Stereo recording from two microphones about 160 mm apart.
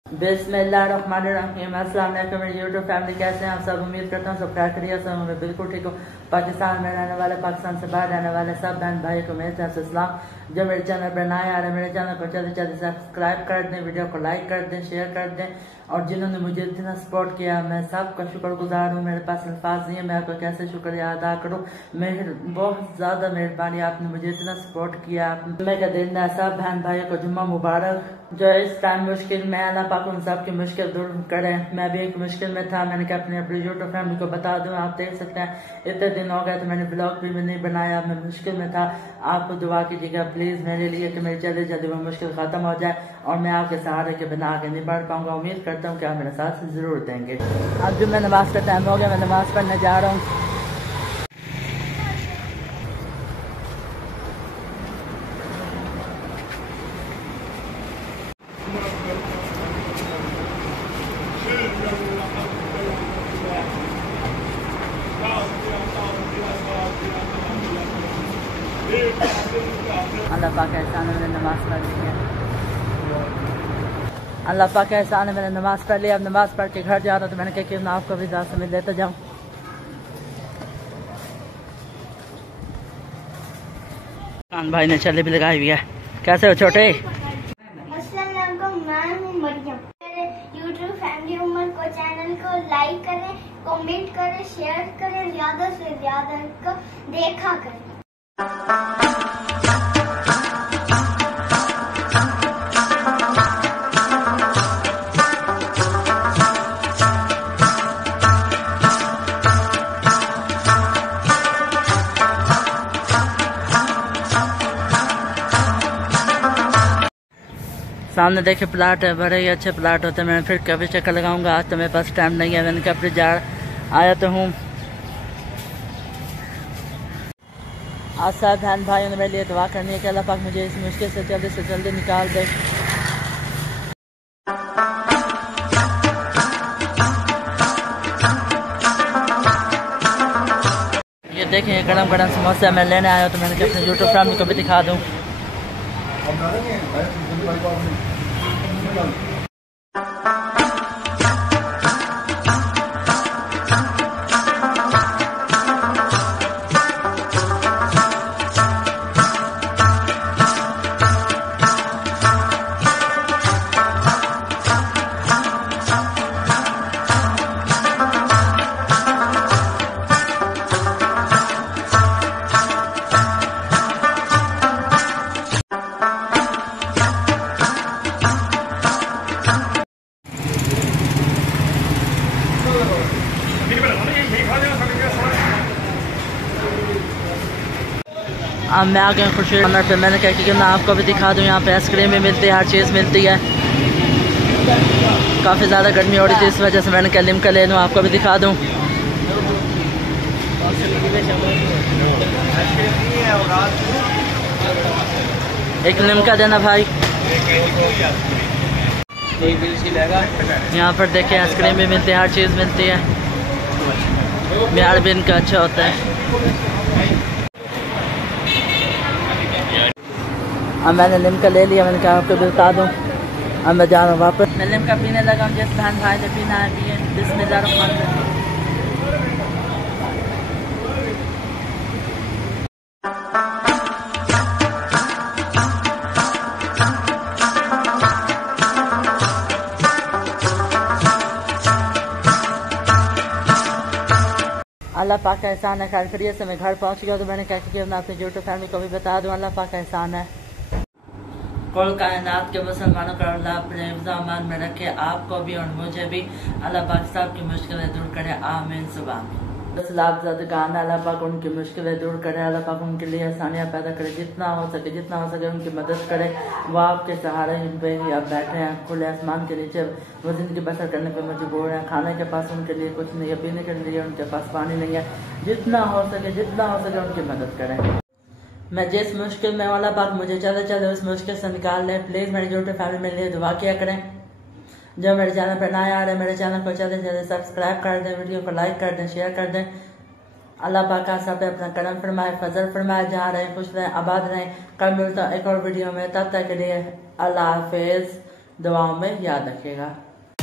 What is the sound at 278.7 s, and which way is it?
A woman's voice, 15° left (ahead or behind).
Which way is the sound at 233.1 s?
Centre (ahead or behind).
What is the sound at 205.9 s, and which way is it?
Speech, 15° right (ahead or behind).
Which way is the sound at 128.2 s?
10° left (ahead or behind).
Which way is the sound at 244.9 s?
20° right (ahead or behind).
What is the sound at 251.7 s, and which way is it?
Speech, centre (ahead or behind).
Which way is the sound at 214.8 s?
Centre (ahead or behind).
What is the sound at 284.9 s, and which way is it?
A woman's voice, 15° left (ahead or behind).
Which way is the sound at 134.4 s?
Centre (ahead or behind).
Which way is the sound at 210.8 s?
5° right (ahead or behind).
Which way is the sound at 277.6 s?
15° right (ahead or behind).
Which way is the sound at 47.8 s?
15° right (ahead or behind).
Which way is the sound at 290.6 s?
20° left (ahead or behind).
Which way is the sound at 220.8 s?
15° left (ahead or behind).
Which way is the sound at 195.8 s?
25° right (ahead or behind).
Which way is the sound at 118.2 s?
10° right (ahead or behind).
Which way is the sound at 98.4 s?
Centre (ahead or behind).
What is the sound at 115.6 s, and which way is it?
Music, centre (ahead or behind).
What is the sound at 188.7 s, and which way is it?
Speech, 15° right (ahead or behind).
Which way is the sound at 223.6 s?
15° left (ahead or behind).